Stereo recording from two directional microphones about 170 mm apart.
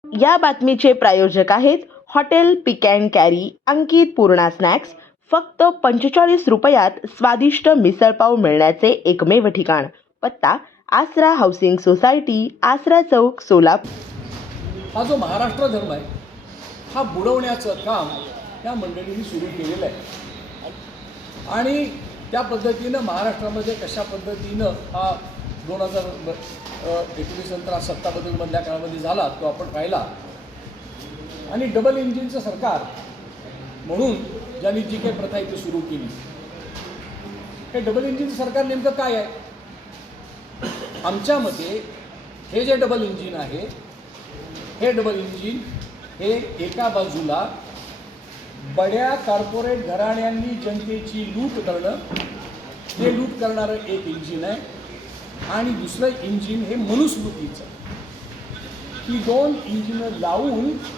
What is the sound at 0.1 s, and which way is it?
Speech, 15° left (ahead or behind).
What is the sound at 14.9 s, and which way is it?
Speech, 10° left (ahead or behind).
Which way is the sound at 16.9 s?
5° left (ahead or behind).